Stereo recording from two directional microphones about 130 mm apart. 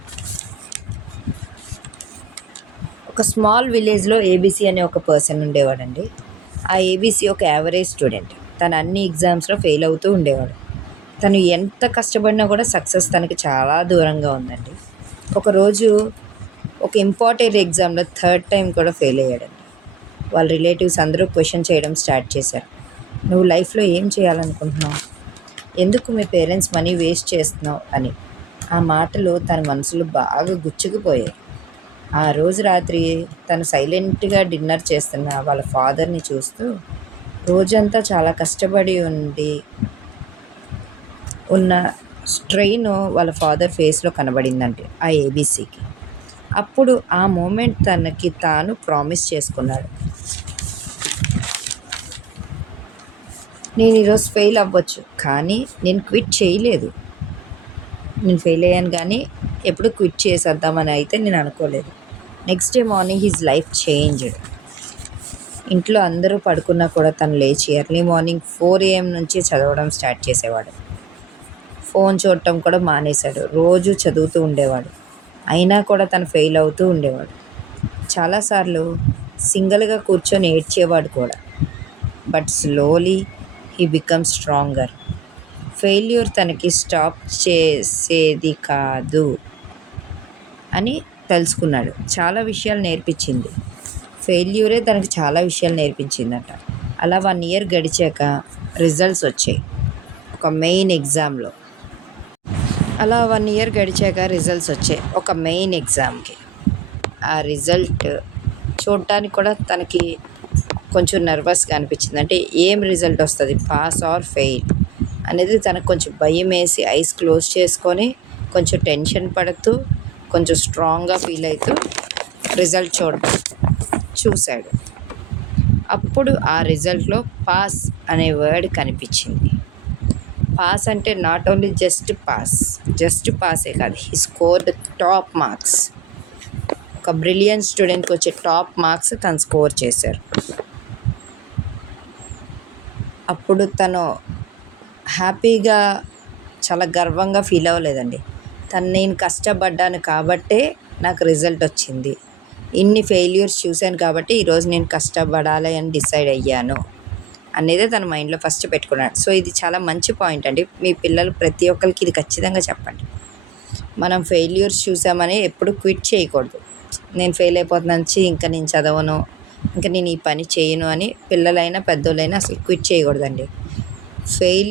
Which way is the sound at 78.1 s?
60° right (ahead or behind).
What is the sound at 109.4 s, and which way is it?
Speech, 45° right (ahead or behind).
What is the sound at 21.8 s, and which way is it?
Speech, 50° right (ahead or behind).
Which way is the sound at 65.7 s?
50° right (ahead or behind).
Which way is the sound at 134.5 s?
50° right (ahead or behind).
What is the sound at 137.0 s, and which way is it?
Speech, 55° right (ahead or behind).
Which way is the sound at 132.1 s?
65° right (ahead or behind).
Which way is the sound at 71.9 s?
55° right (ahead or behind).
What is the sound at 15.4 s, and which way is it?
Speech, 50° right (ahead or behind).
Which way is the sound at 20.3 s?
55° right (ahead or behind).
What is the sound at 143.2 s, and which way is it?
A woman's voice, 55° right (ahead or behind).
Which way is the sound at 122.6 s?
65° right (ahead or behind).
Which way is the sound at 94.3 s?
60° right (ahead or behind).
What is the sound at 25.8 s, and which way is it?
Speech, 45° right (ahead or behind).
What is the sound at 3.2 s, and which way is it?
Speech, 40° right (ahead or behind).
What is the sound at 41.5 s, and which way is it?
Speech, 55° right (ahead or behind).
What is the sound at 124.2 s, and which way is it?
Speech, 65° right (ahead or behind).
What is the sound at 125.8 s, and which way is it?
Speech, 65° right (ahead or behind).